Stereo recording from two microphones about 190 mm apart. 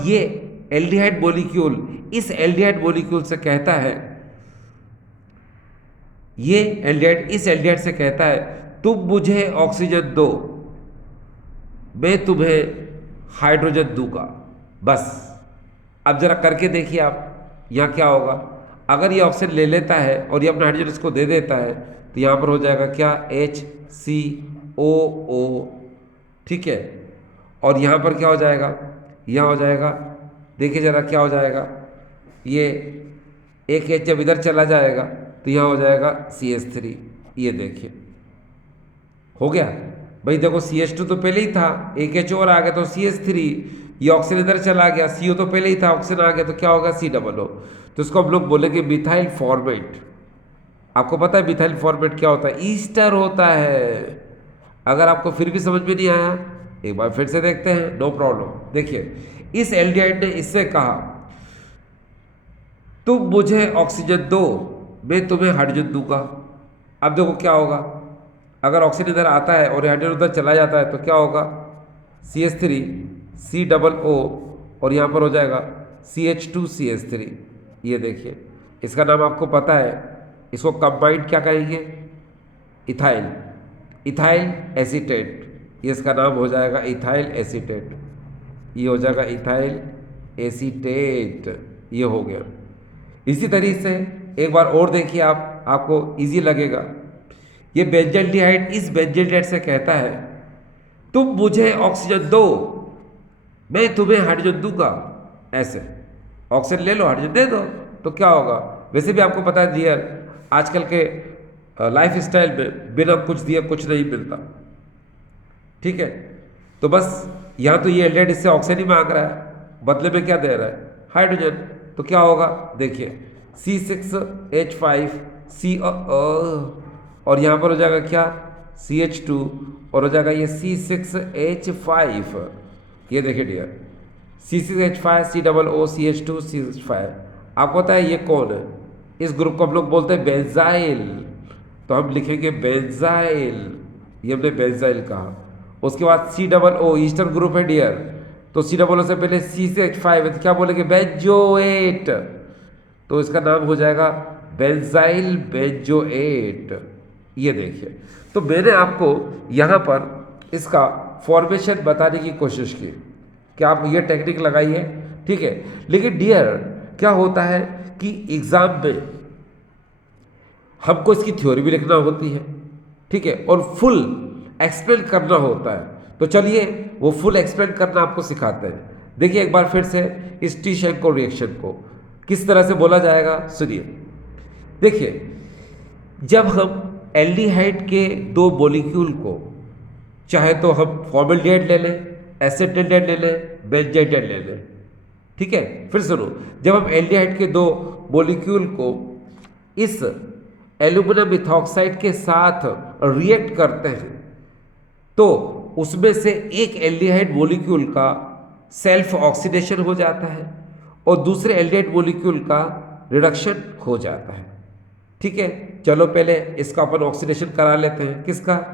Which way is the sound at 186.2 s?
30° right (ahead or behind).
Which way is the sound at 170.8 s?
30° right (ahead or behind).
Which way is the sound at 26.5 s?
35° right (ahead or behind).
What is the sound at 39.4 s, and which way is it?
A man's voice, 30° right (ahead or behind).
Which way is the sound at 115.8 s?
35° right (ahead or behind).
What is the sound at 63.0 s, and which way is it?
A man's voice, 35° right (ahead or behind).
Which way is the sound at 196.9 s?
30° right (ahead or behind).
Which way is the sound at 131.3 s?
30° right (ahead or behind).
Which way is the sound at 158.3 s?
15° right (ahead or behind).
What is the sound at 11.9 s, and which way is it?
A man's voice, 40° right (ahead or behind).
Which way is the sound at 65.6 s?
40° right (ahead or behind).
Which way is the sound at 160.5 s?
20° right (ahead or behind).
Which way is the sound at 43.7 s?
35° right (ahead or behind).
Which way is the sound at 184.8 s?
25° right (ahead or behind).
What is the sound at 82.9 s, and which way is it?
A man's voice, 30° right (ahead or behind).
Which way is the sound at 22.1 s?
35° right (ahead or behind).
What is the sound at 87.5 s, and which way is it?
A man's voice, 30° right (ahead or behind).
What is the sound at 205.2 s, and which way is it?
A man's voice, 25° right (ahead or behind).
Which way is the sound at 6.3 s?
35° right (ahead or behind).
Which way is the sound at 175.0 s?
25° right (ahead or behind).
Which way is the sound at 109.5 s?
35° right (ahead or behind).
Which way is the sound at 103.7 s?
35° right (ahead or behind).